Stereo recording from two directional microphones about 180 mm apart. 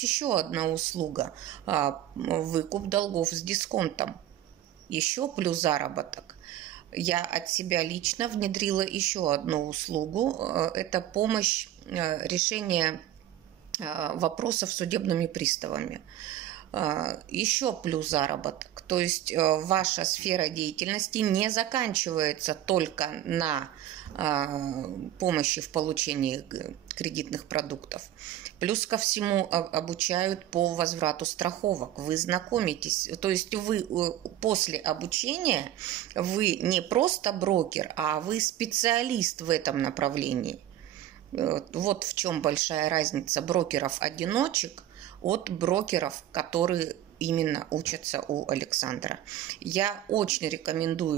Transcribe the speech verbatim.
Еще одна услуга – выкуп долгов с дисконтом. Еще плюс заработок. Я от себя лично внедрила еще одну услугу. Это помощь решения вопросов с судебными приставами. Еще плюс заработок. То есть ваша сфера деятельности не заканчивается только на помощи в получении кредитных продуктов. Плюс ко всему обучают по возврату страховок. Вы знакомитесь, то есть вы после обучения вы не просто брокер, а вы специалист в этом направлении. Вот в чем большая разница брокеров-одиночек от брокеров, которые именно учатся у Александра. Я очень рекомендую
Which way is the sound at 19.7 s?
10° right (ahead or behind).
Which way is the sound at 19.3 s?
25° right (ahead or behind).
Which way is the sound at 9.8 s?
45° right (ahead or behind).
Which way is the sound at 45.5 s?
15° right (ahead or behind).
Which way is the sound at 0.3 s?
5° right (ahead or behind).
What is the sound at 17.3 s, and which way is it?
Speech, 10° right (ahead or behind).